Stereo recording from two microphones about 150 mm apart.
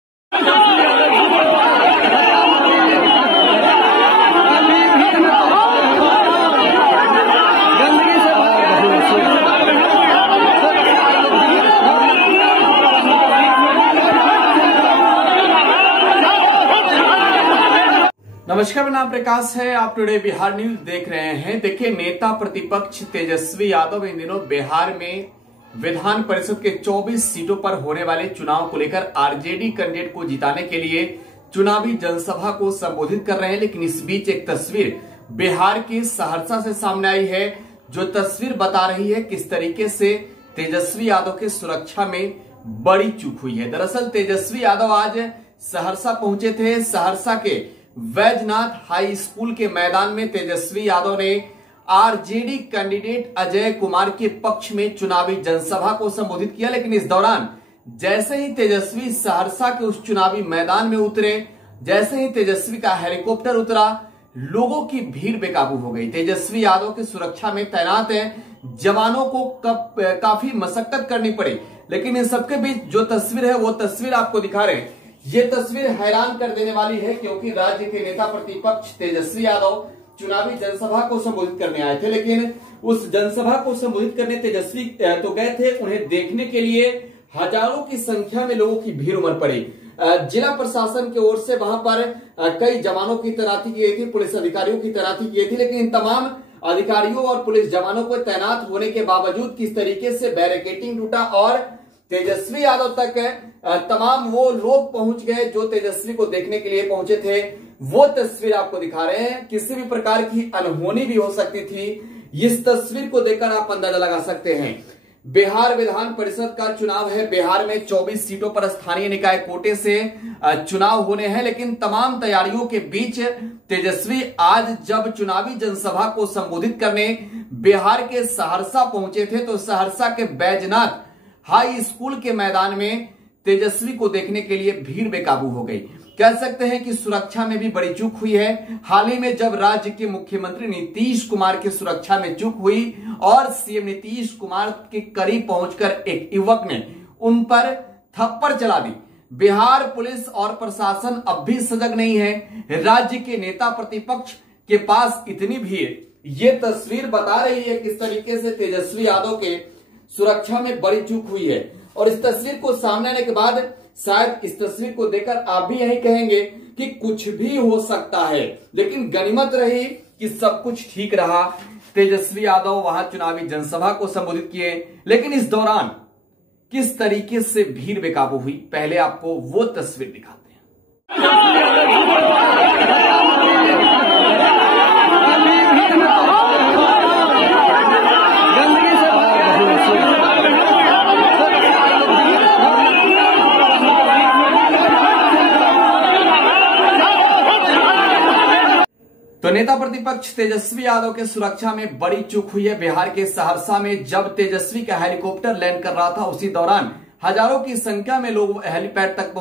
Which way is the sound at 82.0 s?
45° left (ahead or behind).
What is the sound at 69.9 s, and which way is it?
Speech, 5° right (ahead or behind).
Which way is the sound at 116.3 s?
30° left (ahead or behind).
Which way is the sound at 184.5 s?
40° right (ahead or behind).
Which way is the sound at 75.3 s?
25° left (ahead or behind).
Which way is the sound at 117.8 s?
Centre (ahead or behind).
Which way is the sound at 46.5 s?
Centre (ahead or behind).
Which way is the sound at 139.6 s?
5° right (ahead or behind).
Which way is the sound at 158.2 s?
40° left (ahead or behind).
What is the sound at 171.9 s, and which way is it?
A woman's voice, 10° right (ahead or behind).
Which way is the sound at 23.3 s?
Centre (ahead or behind).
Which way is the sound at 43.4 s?
Centre (ahead or behind).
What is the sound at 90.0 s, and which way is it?
Speech, 30° left (ahead or behind).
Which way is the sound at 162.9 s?
35° left (ahead or behind).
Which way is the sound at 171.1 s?
Centre (ahead or behind).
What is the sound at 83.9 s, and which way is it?
Speech, 55° left (ahead or behind).